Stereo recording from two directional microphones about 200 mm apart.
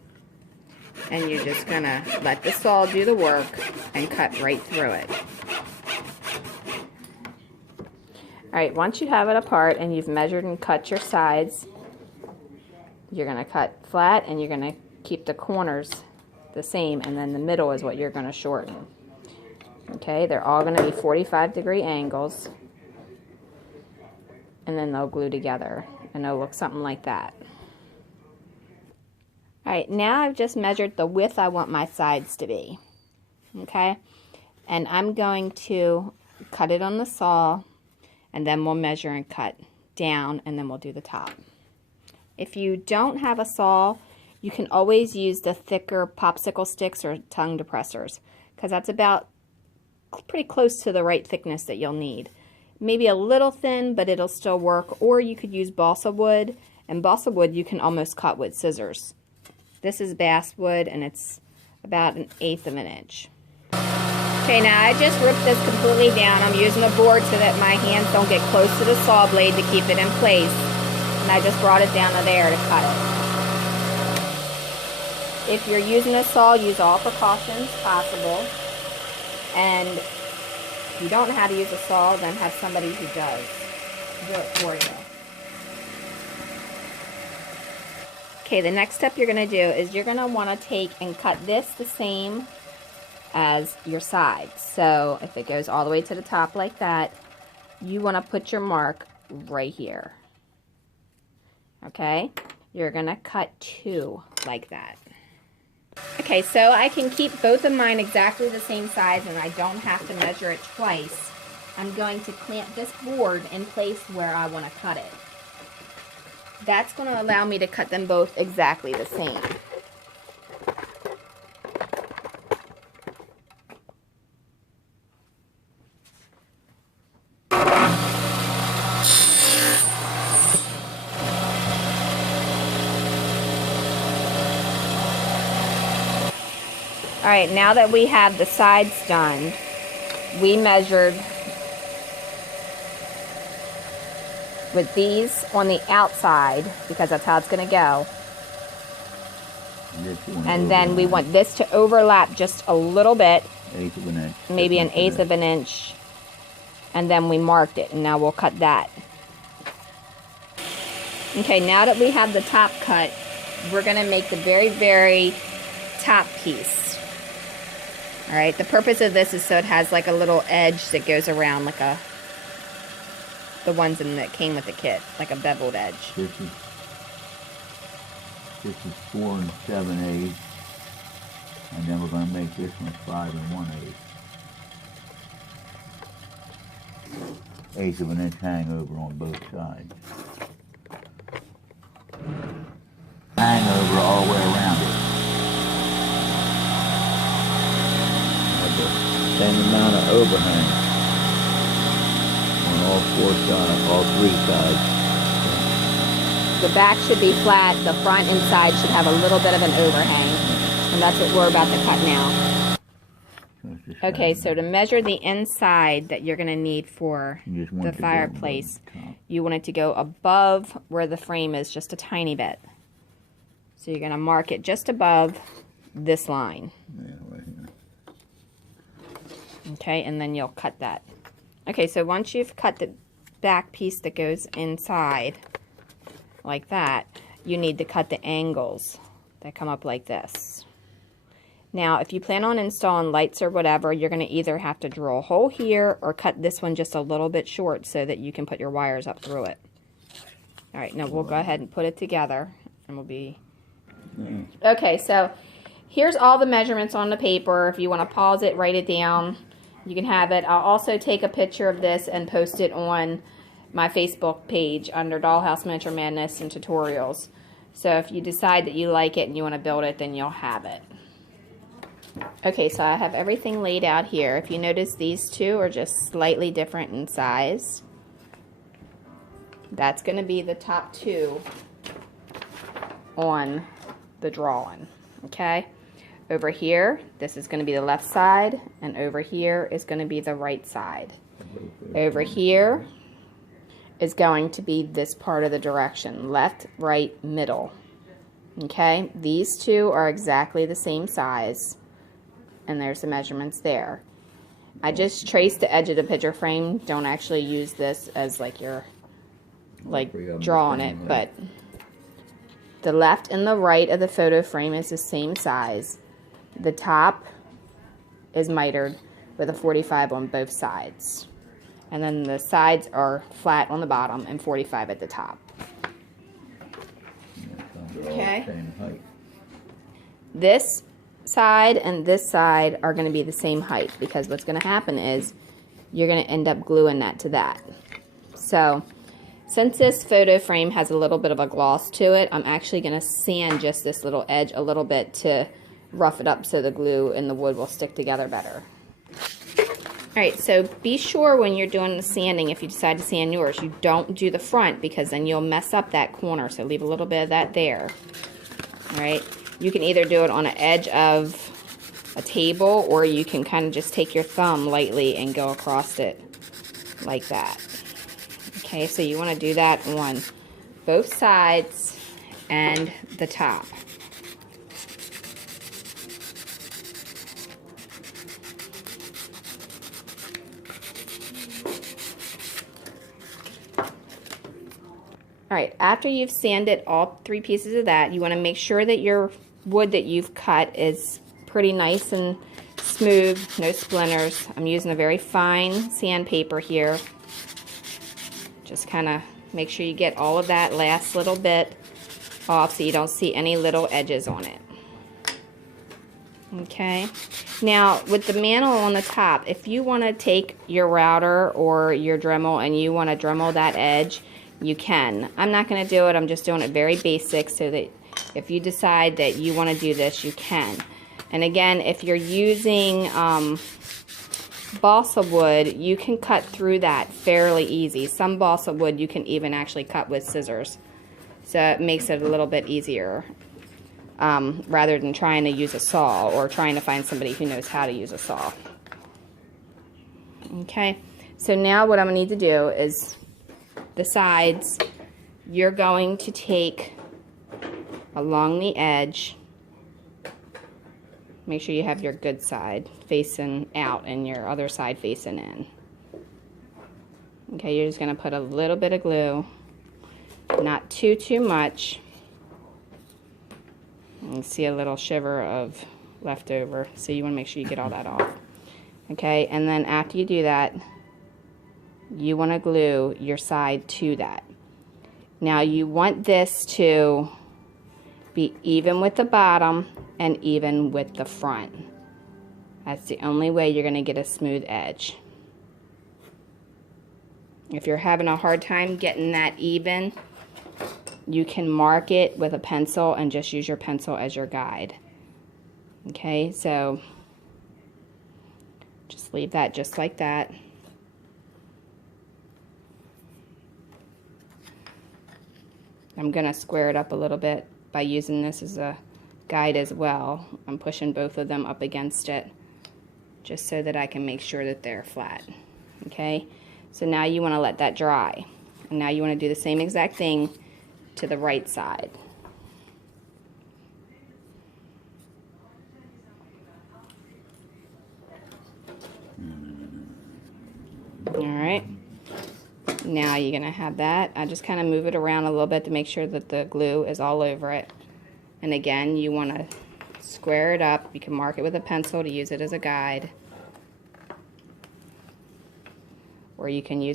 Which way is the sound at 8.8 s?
25° left (ahead or behind).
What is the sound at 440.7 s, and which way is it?
A woman's voice, 35° right (ahead or behind).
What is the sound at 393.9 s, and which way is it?
A woman's voice, 30° right (ahead or behind).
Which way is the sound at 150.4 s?
25° left (ahead or behind).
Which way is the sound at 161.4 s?
30° left (ahead or behind).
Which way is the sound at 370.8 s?
40° right (ahead or behind).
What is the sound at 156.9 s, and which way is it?
Speech, 30° left (ahead or behind).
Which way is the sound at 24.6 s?
20° left (ahead or behind).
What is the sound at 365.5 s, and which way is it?
Rub, 15° right (ahead or behind).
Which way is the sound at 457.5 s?
30° right (ahead or behind).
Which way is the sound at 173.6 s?
50° right (ahead or behind).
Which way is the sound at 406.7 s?
35° right (ahead or behind).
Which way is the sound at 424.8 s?
30° right (ahead or behind).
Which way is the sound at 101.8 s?
25° left (ahead or behind).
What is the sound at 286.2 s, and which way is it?
Speech, 5° right (ahead or behind).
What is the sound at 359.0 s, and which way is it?
Speech, 35° right (ahead or behind).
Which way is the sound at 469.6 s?
30° right (ahead or behind).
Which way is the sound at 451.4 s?
30° right (ahead or behind).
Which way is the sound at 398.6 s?
30° right (ahead or behind).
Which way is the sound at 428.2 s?
30° right (ahead or behind).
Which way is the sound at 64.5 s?
40° left (ahead or behind).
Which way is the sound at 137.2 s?
40° left (ahead or behind).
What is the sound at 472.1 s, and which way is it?
Speech, 25° right (ahead or behind).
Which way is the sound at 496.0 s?
30° right (ahead or behind).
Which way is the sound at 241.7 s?
30° left (ahead or behind).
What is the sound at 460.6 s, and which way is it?
Speech, 25° right (ahead or behind).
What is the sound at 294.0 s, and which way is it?
A woman's voice, 20° right (ahead or behind).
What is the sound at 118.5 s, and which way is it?
Speech, 5° right (ahead or behind).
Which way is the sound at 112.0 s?
25° right (ahead or behind).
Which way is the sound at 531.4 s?
35° right (ahead or behind).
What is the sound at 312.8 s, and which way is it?
A woman's voice, 20° right (ahead or behind).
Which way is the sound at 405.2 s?
20° left (ahead or behind).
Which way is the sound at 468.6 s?
30° right (ahead or behind).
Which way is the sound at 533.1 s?
35° right (ahead or behind).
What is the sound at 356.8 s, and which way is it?
Speech, 30° right (ahead or behind).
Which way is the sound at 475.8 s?
25° right (ahead or behind).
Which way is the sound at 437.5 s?
30° right (ahead or behind).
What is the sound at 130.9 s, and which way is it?
Vehicle, centre (ahead or behind).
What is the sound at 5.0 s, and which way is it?
Sawing, 10° left (ahead or behind).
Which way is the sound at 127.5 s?
Centre (ahead or behind).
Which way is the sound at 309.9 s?
25° right (ahead or behind).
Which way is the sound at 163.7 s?
15° right (ahead or behind).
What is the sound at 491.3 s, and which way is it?
Speech, 30° right (ahead or behind).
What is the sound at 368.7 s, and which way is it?
Speech, 35° right (ahead or behind).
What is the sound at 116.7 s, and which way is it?
Speech, 40° right (ahead or behind).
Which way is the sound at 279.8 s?
25° right (ahead or behind).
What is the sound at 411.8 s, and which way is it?
A woman's voice, 30° right (ahead or behind).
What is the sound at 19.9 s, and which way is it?
Speech, 20° left (ahead or behind).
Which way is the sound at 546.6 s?
35° right (ahead or behind).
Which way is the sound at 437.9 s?
25° right (ahead or behind).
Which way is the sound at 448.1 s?
35° right (ahead or behind).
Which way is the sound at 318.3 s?
15° right (ahead or behind).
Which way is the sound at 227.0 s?
20° left (ahead or behind).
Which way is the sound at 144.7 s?
20° left (ahead or behind).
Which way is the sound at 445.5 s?
40° right (ahead or behind).